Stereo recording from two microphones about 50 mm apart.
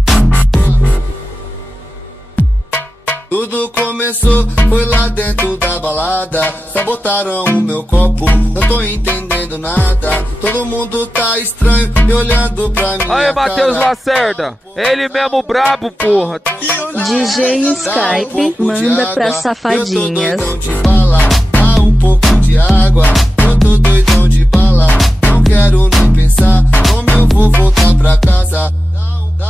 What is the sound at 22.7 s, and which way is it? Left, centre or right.
Music, left.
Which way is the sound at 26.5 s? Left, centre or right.
Left.